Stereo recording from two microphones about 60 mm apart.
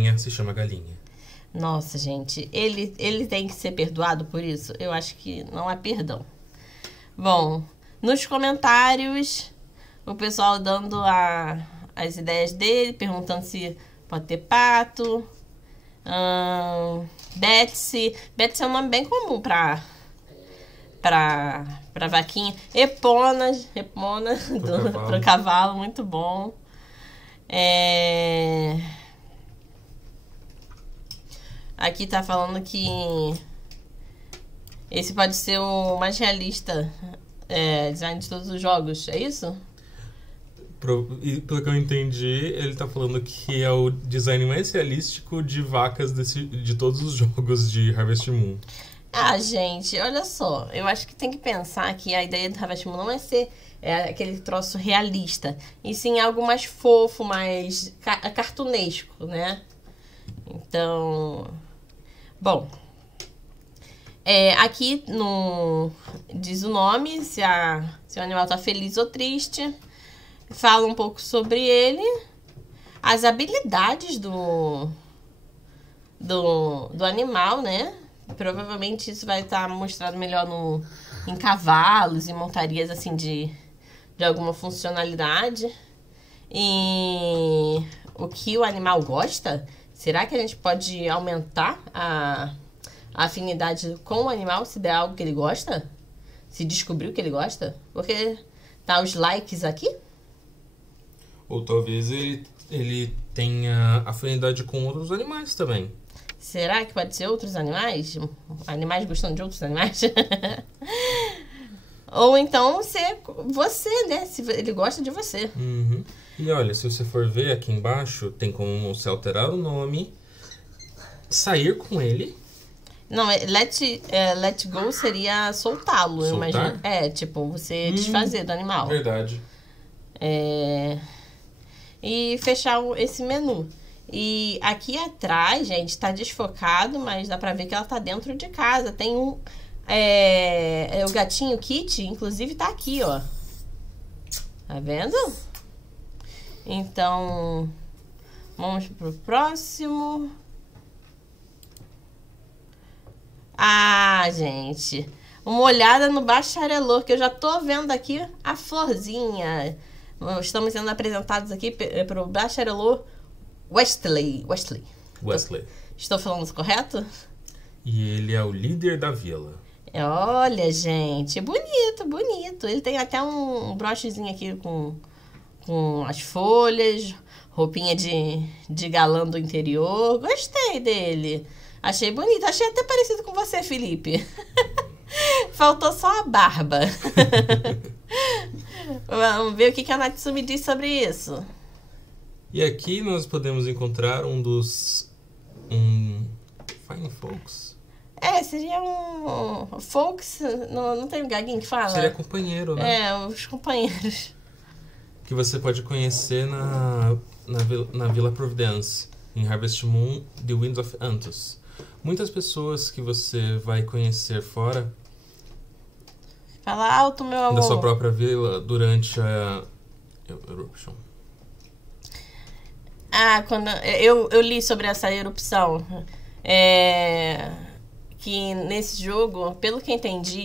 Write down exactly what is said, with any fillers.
se chama galinha. Nossa, gente, ele, ele tem que ser perdoado por isso? Eu acho que não há perdão. Bom, nos comentários, o pessoal dando a, as ideias dele, perguntando se pode ter pato. Hum, Betsy. Betsy é um nome bem comum pra, pra, pra vaquinha. Epona, Epona pro, do, cavalo. pro cavalo, muito bom. É... Aqui tá falando que esse pode ser o mais realista é, design de todos os jogos, é isso? Pro, e pelo que eu entendi, ele tá falando que é o design mais realístico de vacas desse, de todos os jogos de Harvest Moon. Ah, gente, olha só, eu acho que tem que pensar que a ideia do Harvest Moon não é ser é, aquele troço realista, e sim algo mais fofo, mais ca cartunesco, né? Então... Bom, é, aqui no, diz o nome, se, a, se o animal está feliz ou triste. Fala um pouco sobre ele. As habilidades do, do, do animal, né? Provavelmente isso vai estar tá mostrado melhor no, em cavalos e montarias assim de, de alguma funcionalidade. E o que o animal gosta... Será que a gente pode aumentar a, a afinidade com o animal se der algo que ele gosta? Se descobrir o que ele gosta? Porque tá os likes aqui? Ou talvez ele, ele tenha afinidade com outros animais também. Será que pode ser outros animais? Animais gostando de outros animais? Ou então ser você, né? Se ele gosta de você. Uhum. E olha, se você for ver aqui embaixo, tem como você alterar o nome, sair com ele. Não, let, é, let go seria soltá-lo, eu imagino. É, tipo, você hum, desfazer do animal. Verdade. É, e fechar esse menu. E aqui atrás, gente, tá desfocado, mas dá pra ver que ela tá dentro de casa. Tem um... É, é o gatinho Kitty, inclusive, tá aqui, ó. Tá vendo? Então, vamos pro próximo. Ah, gente, uma olhada no bacharelor, que eu já tô vendo aqui a florzinha. Estamos sendo apresentados aqui pro bacharelor Wesley. Wesley. Wesley. Estou falando correto? E ele é o líder da vila. Olha, gente, bonito, bonito. Ele tem até um brochezinho aqui com... com as folhas, roupinha de, de galã do interior. Gostei dele. Achei bonito. Achei até parecido com você, Felipe. Faltou só a barba. Vamos ver o que a Natsumi diz sobre isso. E aqui nós podemos encontrar um dos... Um... Fine Folks. É, seria um... Folks... Não, não tem um gaguinho que fala? Seria companheiro, né? É, os companheiros. Que você pode conhecer na, na, na Vila Providence, em Harvest Moon, The Winds of Antus. Muitas pessoas que você vai conhecer fora... Fala alto, meu amor. Da sua própria vila durante a eruption. Ah, quando eu, eu li sobre essa erupção. É, que nesse jogo, pelo que entendi,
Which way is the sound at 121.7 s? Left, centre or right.
Right.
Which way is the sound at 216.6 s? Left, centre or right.
Centre.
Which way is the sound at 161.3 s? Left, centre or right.
Centre.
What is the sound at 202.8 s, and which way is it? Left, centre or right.
Speech, centre.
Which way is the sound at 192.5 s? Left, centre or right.
Right.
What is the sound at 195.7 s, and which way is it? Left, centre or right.
Music, right.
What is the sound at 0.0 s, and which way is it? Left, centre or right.
Speech, right.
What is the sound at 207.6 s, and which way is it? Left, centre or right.
Speech, right.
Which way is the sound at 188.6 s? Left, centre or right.
Centre.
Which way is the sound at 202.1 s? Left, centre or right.
Right.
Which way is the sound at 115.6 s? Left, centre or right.
Right.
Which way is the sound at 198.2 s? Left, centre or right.
Centre.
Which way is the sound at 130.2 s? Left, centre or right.
Centre.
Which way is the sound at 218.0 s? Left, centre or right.
Centre.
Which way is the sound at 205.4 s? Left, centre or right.
Centre.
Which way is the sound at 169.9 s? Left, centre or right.
Centre.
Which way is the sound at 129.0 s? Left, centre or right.
Centre.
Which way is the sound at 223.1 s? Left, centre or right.
Centre.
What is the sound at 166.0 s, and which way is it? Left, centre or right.
Speech, centre.